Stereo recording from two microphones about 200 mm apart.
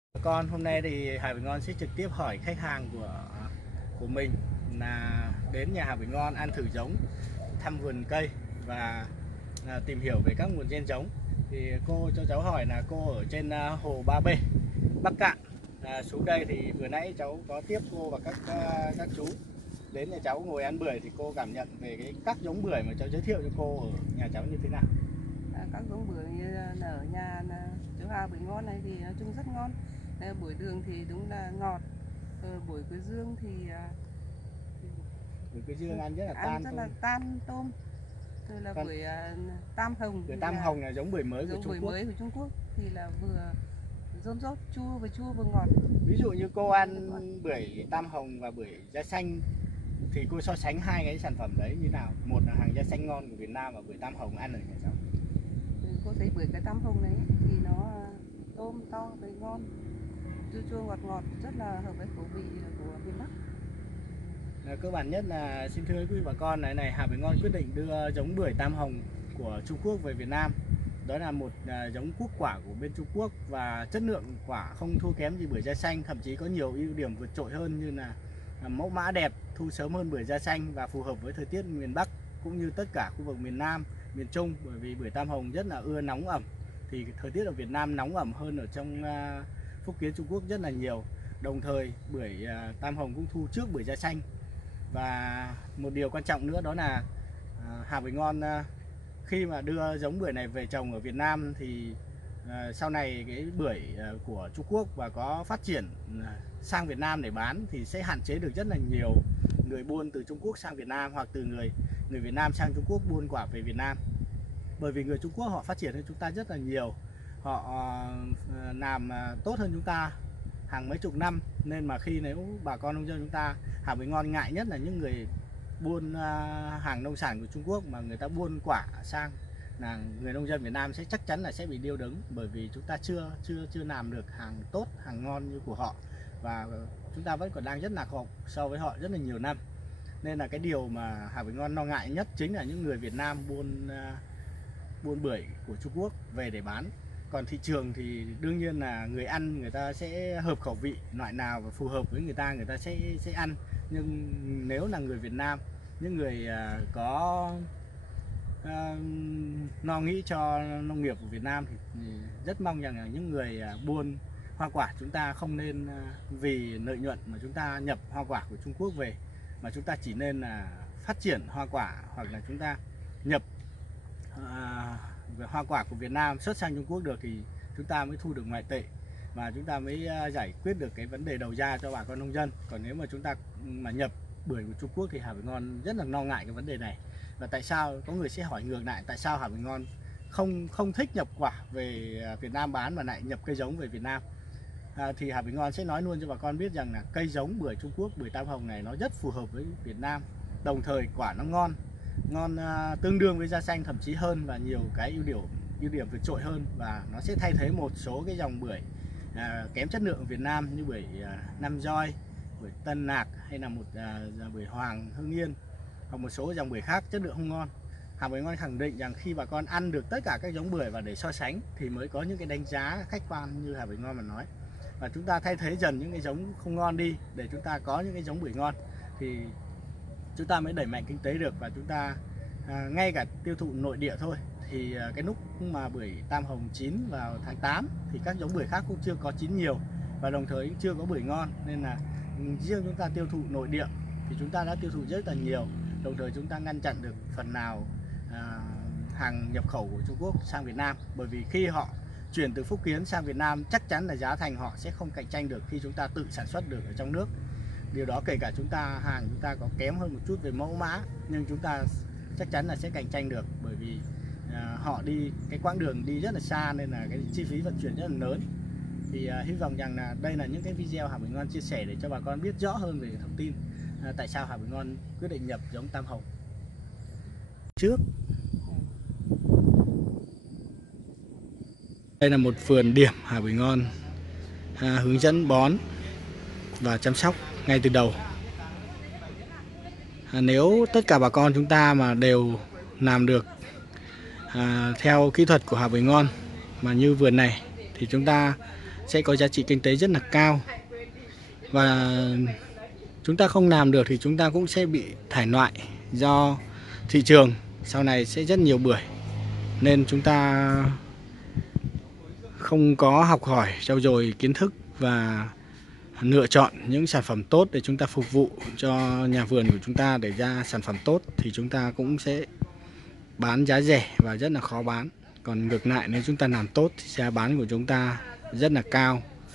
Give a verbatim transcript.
Con hôm nay thì Hải Bình Ngon sẽ trực tiếp hỏi khách hàng của của mình là đến nhà Hải Bình Ngon ăn thử giống, thăm vườn cây và à, tìm hiểu về các nguồn gen giống. Thì cô cho cháu hỏi là cô ở trên à, hồ Ba Bể, Bắc Cạn. À, xuống đây thì vừa nãy cháu có tiếp cô và các à, các chú đến nhà cháu ngồi ăn bưởi, thì cô cảm nhận về cái các giống bưởi mà cháu giới thiệu cho cô ở nhà cháu như thế nào? À, các giống bưởi ở nhà chú Hải Bình Ngon này thì nói chung rất ngon. Bưởi đường thì đúng là ngọt, bưởi quế dương thì bưởi quế dương ăn rất là tan, ăn rất là tan tôm. Rồi là bưởi tam hồng. Bưởi tam hồng là giống bưởi mới của Trung Quốc. Bưởi mới của Trung Quốc thì là vừa rôm rốt, chua vừa chua vừa ngọt. Ví dụ như cô ăn bưởi tam hồng và bưởi da xanh thì cô so sánh hai cái sản phẩm đấy như nào? Một là hàng da xanh ngon của Việt Nam và bưởi tam hồng ăn ở nhà cháu. Cô thấy bưởi cái tam hồng đấy thì nó tôm to với ngon, chua chua ngọt ngọt, rất là hợp với khẩu vị của miền Bắc. À, cơ bản nhất là xin thưa quý vị bà con, này này Hải Bình Ngon quyết định đưa giống bưởi tam hồng của Trung Quốc về Việt Nam. Đó là một à, giống quốc quả của bên Trung Quốc và chất lượng quả không thua kém gì bưởi da xanh, thậm chí có nhiều ưu điểm vượt trội hơn, như là à, mẫu mã đẹp, thu sớm hơn bưởi da xanh và phù hợp với thời tiết miền Bắc cũng như tất cả khu vực miền Nam, miền Trung, bởi vì bưởi tam hồng rất là ưa nóng ẩm. Thì thời tiết ở Việt Nam nóng ẩm hơn ở trong à, Phúc Kiến Trung Quốc rất là nhiều. Đồng thời bưởi à, tam hồng cũng thu trước bưởi da xanh. Và một điều quan trọng nữa đó là à, Hải Bình Ngon à, khi mà đưa giống bưởi này về trồng ở Việt Nam thì à, sau này cái bưởi à, của Trung Quốc và có phát triển à, sang Việt Nam để bán thì sẽ hạn chế được rất là nhiều người buôn từ Trung Quốc sang Việt Nam, hoặc từ người người Việt Nam sang Trung Quốc buôn quả về Việt Nam. Bởi vì người Trung Quốc họ phát triển hơn chúng ta rất là nhiều, họ à, làm à, tốt hơn chúng ta hàng mấy chục năm, nên mà khi nếu bà con nông dân chúng ta, Hải Bình Ngon ngại nhất là những người buôn uh, hàng nông sản của Trung Quốc mà người ta buôn quả sang, là người nông dân Việt Nam sẽ chắc chắn là sẽ bị điêu đứng, bởi vì chúng ta chưa chưa chưa làm được hàng tốt, hàng ngon như của họ, và chúng ta vẫn còn đang rất lạc hậu so với họ rất là nhiều năm. Nên là cái điều mà Hải Bình Ngon lo ngại nhất chính là những người Việt Nam buôn uh, buôn bưởi của Trung Quốc về để bán. Còn thị trường thì đương nhiên là người ăn người ta sẽ hợp khẩu vị, loại nào và phù hợp với người ta người ta sẽ sẽ ăn. Nhưng nếu là người Việt Nam, những người uh, có uh, lo nghĩ cho nông nghiệp của Việt Nam thì, thì rất mong rằng là những người uh, buôn hoa quả chúng ta không nên uh, vì lợi nhuận mà chúng ta nhập hoa quả của Trung Quốc về, mà chúng ta chỉ nên là uh, phát triển hoa quả, hoặc là chúng ta nhập à, về hoa quả của Việt Nam xuất sang Trung Quốc được thì chúng ta mới thu được ngoại tệ và chúng ta mới giải quyết được cái vấn đề đầu ra cho bà con nông dân. Còn nếu mà chúng ta mà nhập bưởi của Trung Quốc thì Hà Bình Ngon rất là lo ngại cái vấn đề này. Và tại sao có người sẽ hỏi ngược lại, tại sao Hà Bình Ngon không không thích nhập quả về Việt Nam bán mà lại nhập cây giống về Việt Nam? À, thì Hà Bình Ngon sẽ nói luôn cho bà con biết rằng là cây giống bưởi Trung Quốc, bưởi Tam Hồng này nó rất phù hợp với Việt Nam. Đồng thời quả nó ngon, ngon uh, tương đương với da xanh, thậm chí hơn, và nhiều cái ưu điểm ưu điểm vượt trội hơn, và nó sẽ thay thế một số cái dòng bưởi uh, kém chất lượng ở Việt Nam như bưởi uh, Nam Roi, bưởi Tân Lạc hay là một uh, bưởi Hoàng Hưng Yên hoặc một số dòng bưởi khác chất lượng không ngon. Hà Bình Ngon khẳng định rằng khi bà con ăn được tất cả các giống bưởi và để so sánh thì mới có những cái đánh giá khách quan như Hà Bình Ngon mà nói. Và chúng ta thay thế dần những cái giống không ngon đi để chúng ta có những cái giống bưởi ngon thì chúng ta mới đẩy mạnh kinh tế được. Và chúng ta à, ngay cả tiêu thụ nội địa thôi thì à, cái lúc mà bưởi Tam Hồng chín vào tháng tám thì các giống bưởi khác cũng chưa có chín nhiều và đồng thời cũng chưa có bưởi ngon, nên là riêng chúng ta tiêu thụ nội địa thì chúng ta đã tiêu thụ rất là nhiều. Đồng thời chúng ta ngăn chặn được phần nào à, hàng nhập khẩu của Trung Quốc sang Việt Nam, bởi vì khi họ chuyển từ Phúc Kiến sang Việt Nam chắc chắn là giá thành họ sẽ không cạnh tranh được khi chúng ta tự sản xuất được ở trong nước. Điều đó kể cả chúng ta hàng chúng ta có kém hơn một chút về mẫu mã nhưng chúng ta chắc chắn là sẽ cạnh tranh được, bởi vì à, họ đi cái quãng đường đi rất là xa nên là cái chi phí vận chuyển rất là lớn. Thì à, hy vọng rằng là đây là những cái video Hà Bình Ngon chia sẻ để cho bà con biết rõ hơn về thông tin à, tại sao Hà Bình Ngon quyết định nhập giống Tam Hồng. Trước đây là một vườn điểm Hà Bình Ngon à, hướng dẫn bón và chăm sóc ngay từ đầu. À, nếu tất cả bà con chúng ta mà đều làm được à, theo kỹ thuật của Hà Bình Ngon mà như vườn này thì chúng ta sẽ có giá trị kinh tế rất là cao. Và chúng ta không làm được thì chúng ta cũng sẽ bị thải loại do thị trường sau này sẽ rất nhiều bưởi, nên chúng ta không có học hỏi trau dồi kiến thức và lựa chọn những sản phẩm tốt để chúng ta phục vụ cho nhà vườn của chúng ta để ra sản phẩm tốt thì chúng ta cũng sẽ bán giá rẻ và rất là khó bán. Còn ngược lại nếu chúng ta làm tốt thì giá bán của chúng ta rất là cao.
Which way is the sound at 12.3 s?
Centre (ahead or behind).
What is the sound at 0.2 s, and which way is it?
Speech, centre (ahead or behind).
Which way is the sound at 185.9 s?
Centre (ahead or behind).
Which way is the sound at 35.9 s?
5° left (ahead or behind).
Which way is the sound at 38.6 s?
10° left (ahead or behind).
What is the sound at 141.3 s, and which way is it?
Speech, centre (ahead or behind).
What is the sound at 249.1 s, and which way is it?
Speech, centre (ahead or behind).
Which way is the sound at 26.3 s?
25° left (ahead or behind).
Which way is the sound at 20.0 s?
5° right (ahead or behind).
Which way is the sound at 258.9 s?
5° right (ahead or behind).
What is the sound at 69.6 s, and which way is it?
Speech, 15° left (ahead or behind).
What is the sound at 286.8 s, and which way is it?
A man's voice, centre (ahead or behind).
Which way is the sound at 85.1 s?
5° right (ahead or behind).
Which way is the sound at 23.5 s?
5° left (ahead or behind).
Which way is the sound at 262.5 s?
5° right (ahead or behind).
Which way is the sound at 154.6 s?
5° left (ahead or behind).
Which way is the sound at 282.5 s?
Centre (ahead or behind).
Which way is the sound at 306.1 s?
Centre (ahead or behind).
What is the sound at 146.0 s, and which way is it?
Speech, centre (ahead or behind).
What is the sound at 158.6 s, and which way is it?
Speech, 5° right (ahead or behind).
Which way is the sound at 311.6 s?
Centre (ahead or behind).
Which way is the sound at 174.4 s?
5° right (ahead or behind).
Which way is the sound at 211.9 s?
Centre (ahead or behind).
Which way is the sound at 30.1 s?
30° left (ahead or behind).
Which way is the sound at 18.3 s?
10° left (ahead or behind).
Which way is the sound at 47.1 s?
Centre (ahead or behind).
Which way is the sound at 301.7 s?
Centre (ahead or behind).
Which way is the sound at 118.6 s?
Centre (ahead or behind).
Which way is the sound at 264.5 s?
Centre (ahead or behind).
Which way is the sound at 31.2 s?
20° left (ahead or behind).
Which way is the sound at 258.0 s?
Centre (ahead or behind).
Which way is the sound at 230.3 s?
Centre (ahead or behind).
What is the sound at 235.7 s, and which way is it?
Speech, centre (ahead or behind).